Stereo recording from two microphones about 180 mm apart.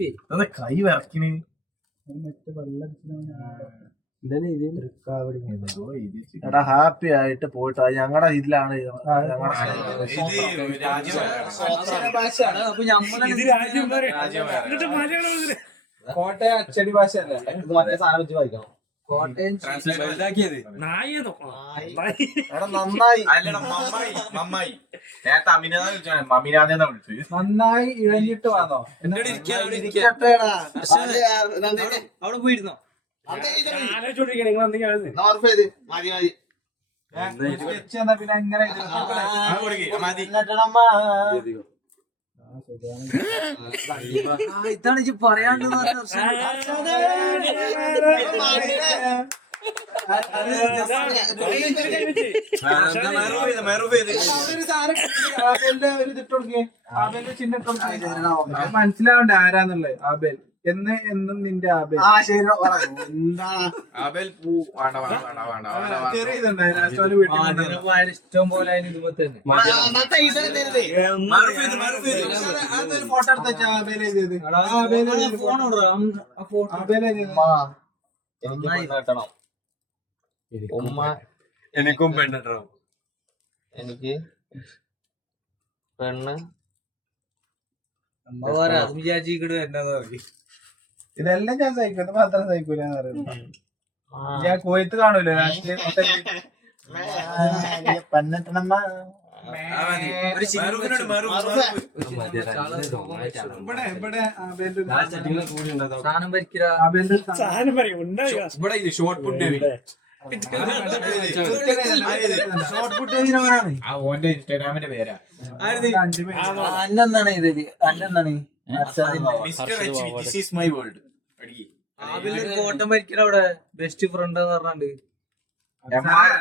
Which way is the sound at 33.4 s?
35° left (ahead or behind).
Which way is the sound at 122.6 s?
75° right (ahead or behind).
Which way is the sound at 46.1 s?
45° left (ahead or behind).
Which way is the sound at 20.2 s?
65° left (ahead or behind).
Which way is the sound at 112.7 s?
70° right (ahead or behind).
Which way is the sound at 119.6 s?
25° right (ahead or behind).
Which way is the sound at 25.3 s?
5° right (ahead or behind).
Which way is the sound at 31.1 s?
55° left (ahead or behind).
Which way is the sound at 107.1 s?
40° left (ahead or behind).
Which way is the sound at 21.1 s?
65° left (ahead or behind).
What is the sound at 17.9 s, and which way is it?
A man's voice, 35° left (ahead or behind).